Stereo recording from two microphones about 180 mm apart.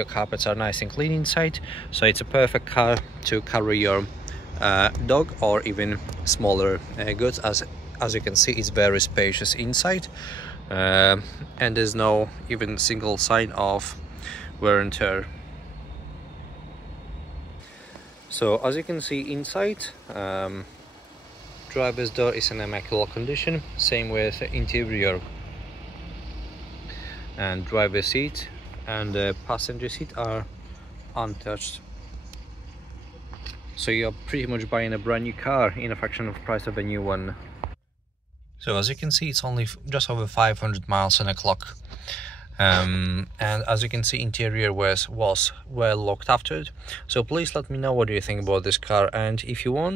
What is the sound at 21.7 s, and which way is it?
Speech, 5° left (ahead or behind).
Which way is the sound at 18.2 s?
10° left (ahead or behind).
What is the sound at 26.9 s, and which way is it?
Speech, 15° left (ahead or behind).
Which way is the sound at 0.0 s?
20° left (ahead or behind).